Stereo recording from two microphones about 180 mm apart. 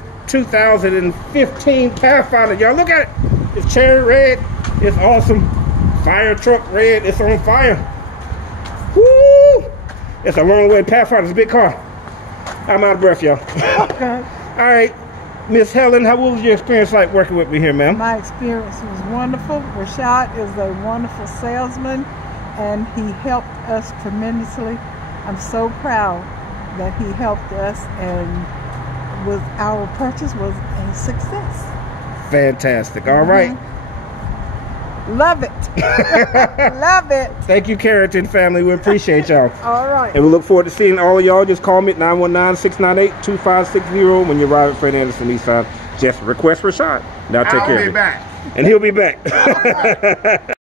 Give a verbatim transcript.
two thousand fifteen Pathfinder. Y'all look at it. It's cherry red. It's awesome. Fire truck red. It's on fire. Woo! It's a long way. Pathfinder. It's a big car. I'm out of breath, y'all. Okay. All right. Miss Helen, how what was your experience like working with me here, ma'am? My experience was wonderful. Rashad is a wonderful salesman, and he helped us tremendously. I'm so proud that he helped us, and was our purchase was a success. Fantastic. All right. Mm-hmm. Love it. Love it. Thank you, Carrington family. We appreciate y'all. All right. And we look forward to seeing all of y'all. Just call me at nine one nine, six nine eight, two five six zero when you arrive at Fred Anderson Nissan. Just request Rashad. Now take I'll care of it. I'll be back. And he'll be back.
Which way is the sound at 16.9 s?
60° left (ahead or behind).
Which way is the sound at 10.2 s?
55° left (ahead or behind).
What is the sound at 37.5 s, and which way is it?
Speech, 65° left (ahead or behind).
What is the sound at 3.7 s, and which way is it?
Speech, 50° left (ahead or behind).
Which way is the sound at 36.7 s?
10° left (ahead or behind).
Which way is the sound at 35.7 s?
55° left (ahead or behind).